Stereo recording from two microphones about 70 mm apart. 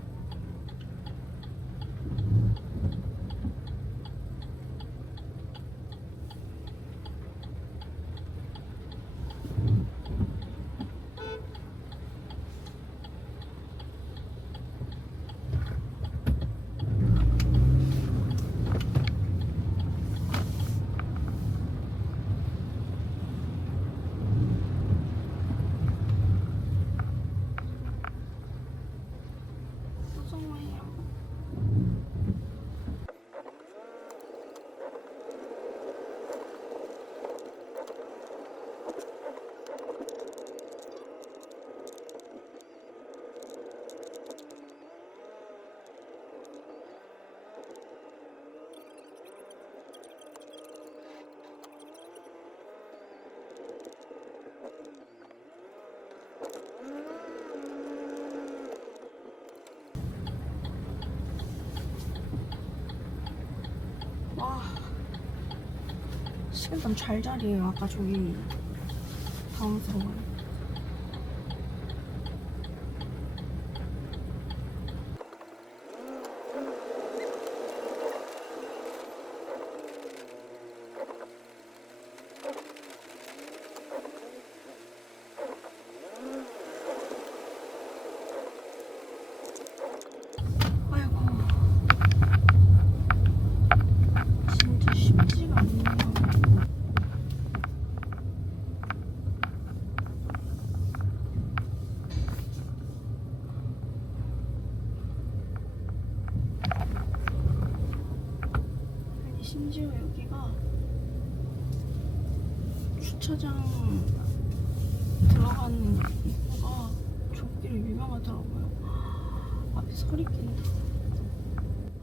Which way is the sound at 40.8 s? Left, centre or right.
Centre.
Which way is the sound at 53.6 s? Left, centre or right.
Centre.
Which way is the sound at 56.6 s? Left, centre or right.
Centre.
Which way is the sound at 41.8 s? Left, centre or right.
Right.